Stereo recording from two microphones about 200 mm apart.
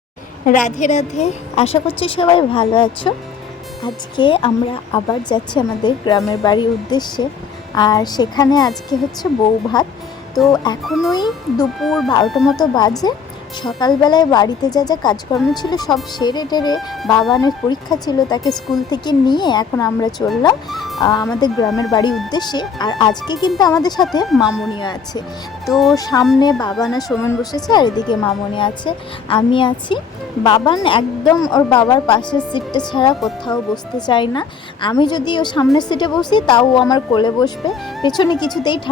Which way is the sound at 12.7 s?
20° left (ahead or behind).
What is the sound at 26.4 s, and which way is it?
Speech, 20° left (ahead or behind).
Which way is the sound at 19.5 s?
20° left (ahead or behind).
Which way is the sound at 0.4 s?
40° left (ahead or behind).